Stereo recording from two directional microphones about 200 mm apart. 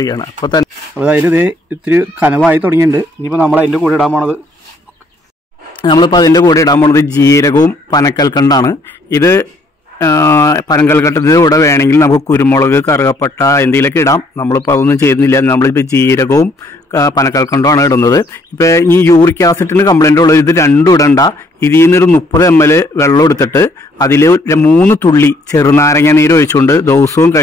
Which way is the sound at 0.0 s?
20° left (ahead or behind).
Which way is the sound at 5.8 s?
25° left (ahead or behind).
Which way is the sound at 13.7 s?
10° left (ahead or behind).